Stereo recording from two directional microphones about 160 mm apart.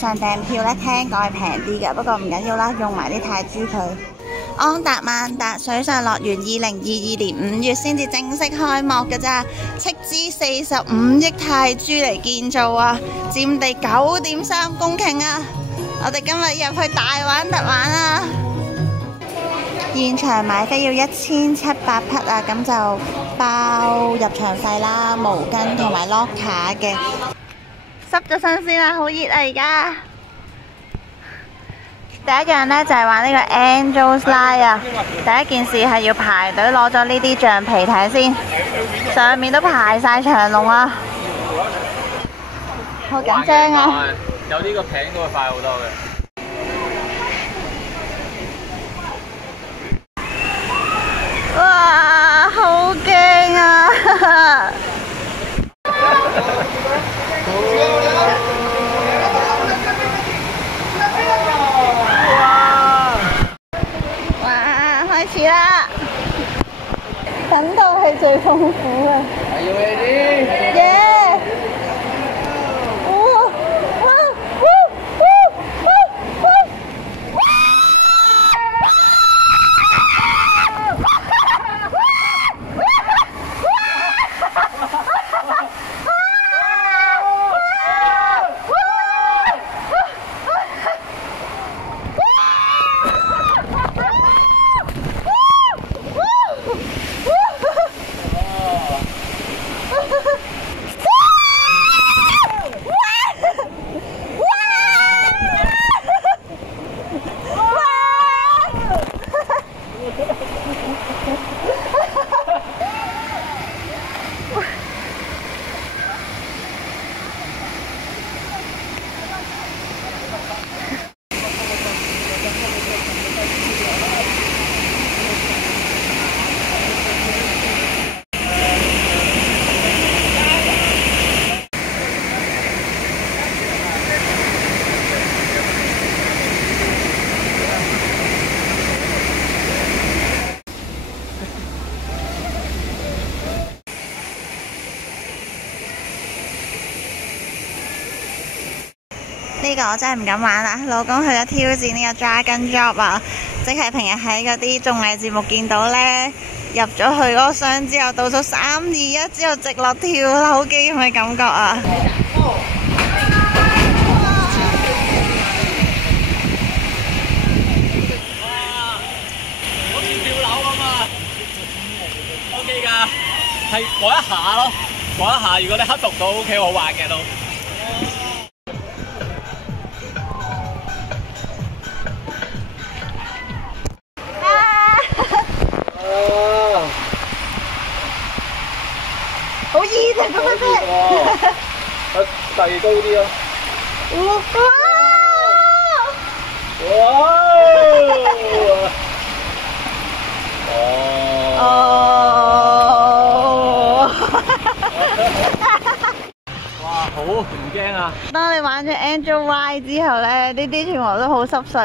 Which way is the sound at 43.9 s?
10° right (ahead or behind).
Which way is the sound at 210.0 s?
20° right (ahead or behind).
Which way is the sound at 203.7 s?
30° right (ahead or behind).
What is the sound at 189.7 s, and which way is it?
Speech, 30° right (ahead or behind).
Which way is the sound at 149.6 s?
10° right (ahead or behind).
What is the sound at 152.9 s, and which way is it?
Speech, 15° left (ahead or behind).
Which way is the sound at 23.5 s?
25° right (ahead or behind).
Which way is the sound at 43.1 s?
30° right (ahead or behind).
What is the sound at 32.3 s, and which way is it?
A woman's voice, 5° right (ahead or behind).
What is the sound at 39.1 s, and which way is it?
A woman's voice, 5° right (ahead or behind).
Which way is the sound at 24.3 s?
35° right (ahead or behind).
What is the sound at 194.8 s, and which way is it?
Cat, 30° right (ahead or behind).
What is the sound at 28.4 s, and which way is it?
A woman's voice, 25° left (ahead or behind).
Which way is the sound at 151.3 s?
10° right (ahead or behind).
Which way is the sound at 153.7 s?
10° right (ahead or behind).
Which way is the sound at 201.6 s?
30° right (ahead or behind).